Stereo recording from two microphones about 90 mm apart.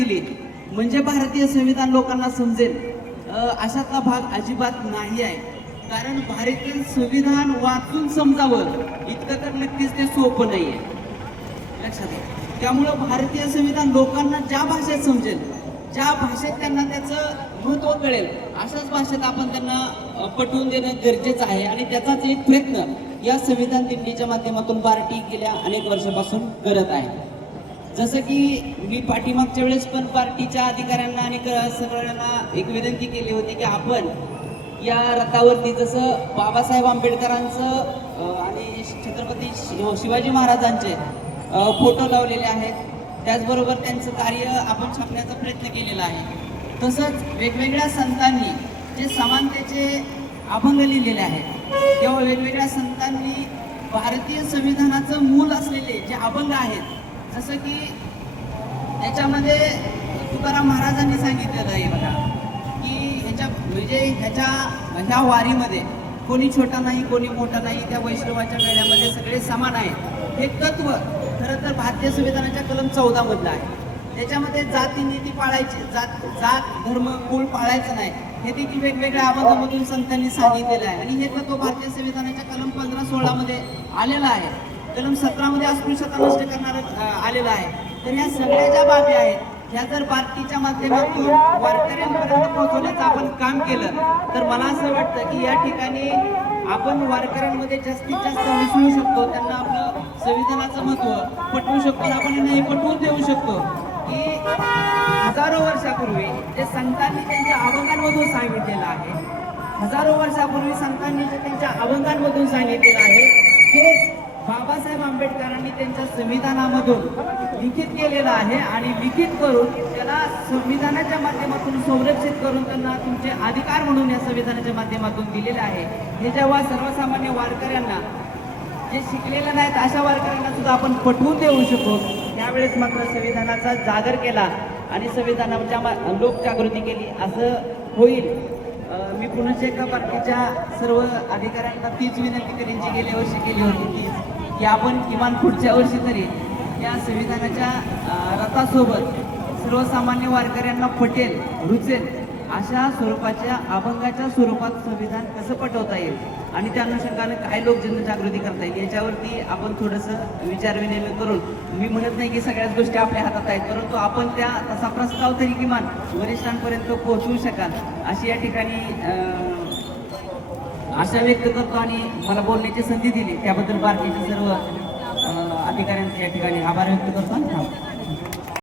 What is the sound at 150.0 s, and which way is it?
A man's voice, 35° left (ahead or behind).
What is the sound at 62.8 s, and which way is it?
Music, 40° left (ahead or behind).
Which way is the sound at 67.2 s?
25° left (ahead or behind).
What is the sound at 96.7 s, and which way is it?
A man's voice, 15° left (ahead or behind).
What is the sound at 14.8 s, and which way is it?
A man's voice, 35° left (ahead or behind).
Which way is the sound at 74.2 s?
25° left (ahead or behind).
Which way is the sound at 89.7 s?
25° left (ahead or behind).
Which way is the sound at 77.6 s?
40° left (ahead or behind).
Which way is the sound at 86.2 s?
25° left (ahead or behind).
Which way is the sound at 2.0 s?
35° left (ahead or behind).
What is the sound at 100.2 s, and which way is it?
A man's voice, 55° left (ahead or behind).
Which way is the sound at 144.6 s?
40° left (ahead or behind).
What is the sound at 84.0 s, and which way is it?
A woman's voice, 45° left (ahead or behind).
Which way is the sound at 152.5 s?
30° left (ahead or behind).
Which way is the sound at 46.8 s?
50° left (ahead or behind).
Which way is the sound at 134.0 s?
20° left (ahead or behind).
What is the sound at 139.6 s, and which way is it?
A man's voice, 30° left (ahead or behind).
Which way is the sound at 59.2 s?
45° left (ahead or behind).